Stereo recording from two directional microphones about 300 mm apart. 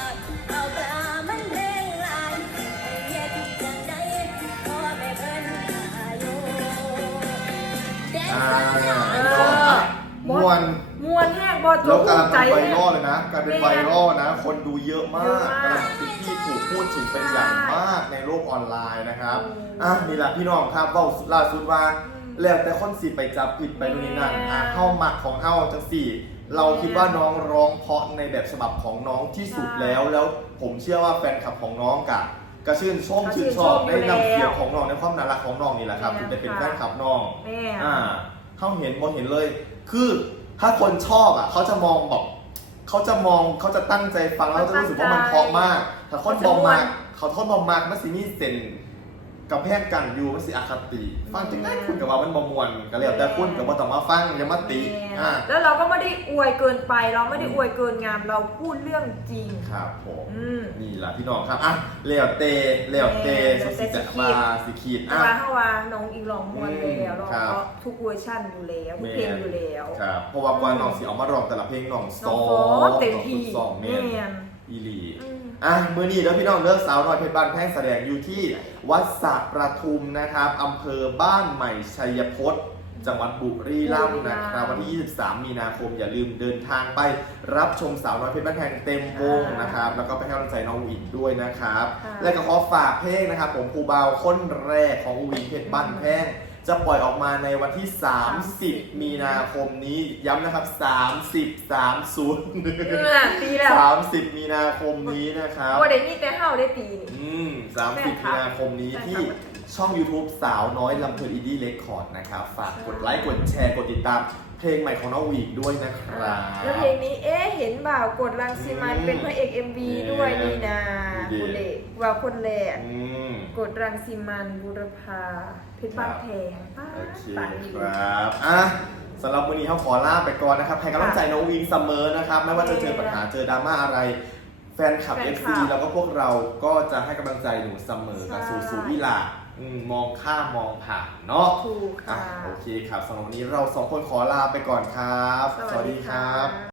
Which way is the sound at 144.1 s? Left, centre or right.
Centre.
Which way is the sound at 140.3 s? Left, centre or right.
Centre.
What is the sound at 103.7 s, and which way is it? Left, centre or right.
Speech, centre.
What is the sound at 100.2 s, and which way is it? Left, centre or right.
Speech, centre.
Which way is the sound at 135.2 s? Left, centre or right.
Centre.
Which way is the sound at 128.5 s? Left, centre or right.
Centre.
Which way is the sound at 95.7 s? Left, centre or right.
Centre.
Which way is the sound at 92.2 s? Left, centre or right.
Centre.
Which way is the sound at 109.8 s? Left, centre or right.
Centre.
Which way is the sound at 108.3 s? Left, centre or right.
Centre.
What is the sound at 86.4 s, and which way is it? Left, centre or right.
Speech, centre.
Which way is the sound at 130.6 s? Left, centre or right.
Centre.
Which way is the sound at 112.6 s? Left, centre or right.
Centre.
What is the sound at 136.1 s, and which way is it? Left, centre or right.
Speech, centre.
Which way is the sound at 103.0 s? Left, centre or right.
Centre.